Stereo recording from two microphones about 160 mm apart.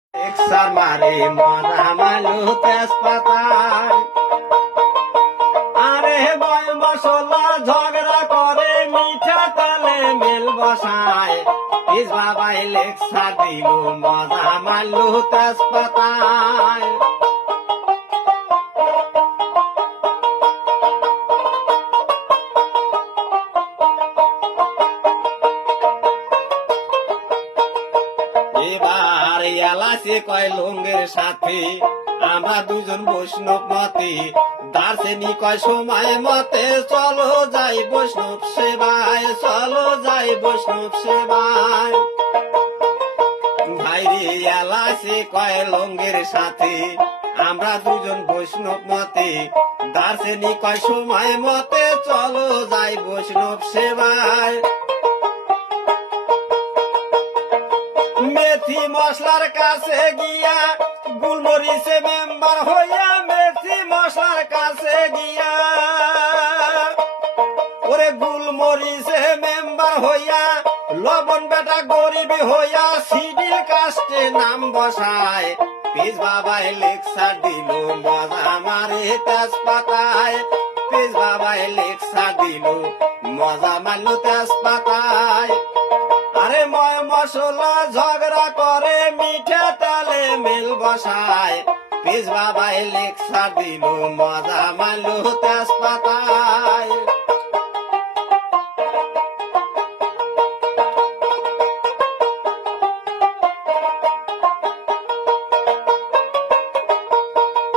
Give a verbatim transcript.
mixer मारी मजामालु तेजपाताয় আরে বয় মশলা ঝগড়া করে মিঠা তেলে মিল বসায় ইস বাবাই লেকচার দিল মজামালু তেজপাতায় এবার এলাচি কয় লঙ্গের সাথে আমরা দুজন বৈষ্ণব মতে দার্শনিক কয় সময় মতে চলো যাই বৈষ্ণব সেবায় চলো যাই বৈষ্ণব সেবায় ভাইরে এলাচি কয় লঙ্গের সাথে আমরা দুজন বৈষ্ণব মতে দার্শনিক কয় সময় মতে চলো যাই বৈষ্ণব সেবায় মেথি মশলার কাছে গিয়া গুলমরিচে মেম্বার হইয়া মেথি মশলার কাছে গিয়া ওরে গুলমরিচে মেম্বার হইয়া লবণ বেটা গরিব হইয়া সিডির কাস্টে নাম বসায় পিস বাবাই লেকচার দিল মজা মারে তেজপাতায় পিস বাবাই লেকচার দিল মজা মারল তেজপাতায় আরে ময় মশলা ঝগড়া করে মিঠা তেলে মিল বসায় পিস বাবাই লেকচার দিল মজা মারল তেজপাতায়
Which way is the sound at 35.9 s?
25° left (ahead or behind).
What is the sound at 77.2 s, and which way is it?
Music, 20° left (ahead or behind).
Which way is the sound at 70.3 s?
15° left (ahead or behind).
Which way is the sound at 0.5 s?
20° left (ahead or behind).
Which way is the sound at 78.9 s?
20° left (ahead or behind).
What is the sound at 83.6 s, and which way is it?
Music, 20° left (ahead or behind).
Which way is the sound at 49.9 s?
20° left (ahead or behind).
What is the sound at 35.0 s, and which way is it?
Music, 25° right (ahead or behind).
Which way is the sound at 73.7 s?
20° left (ahead or behind).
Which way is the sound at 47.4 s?
20° left (ahead or behind).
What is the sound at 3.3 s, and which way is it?
Music, 15° left (ahead or behind).